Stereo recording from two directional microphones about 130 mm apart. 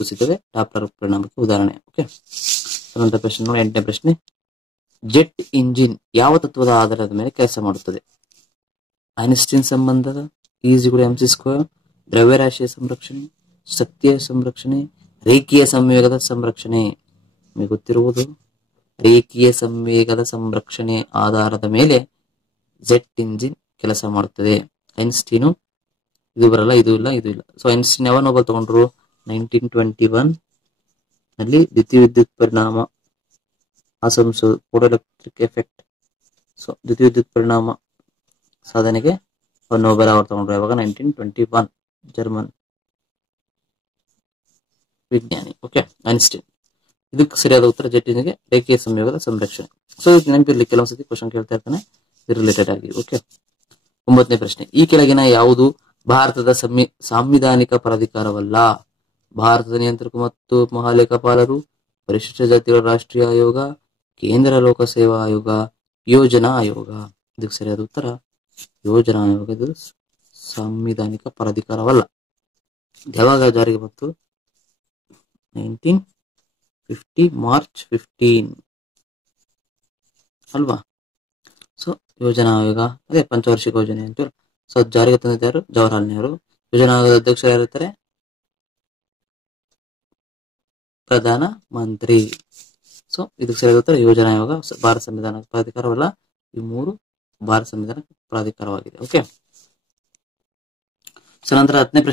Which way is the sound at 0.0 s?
45° left (ahead or behind).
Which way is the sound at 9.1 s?
40° left (ahead or behind).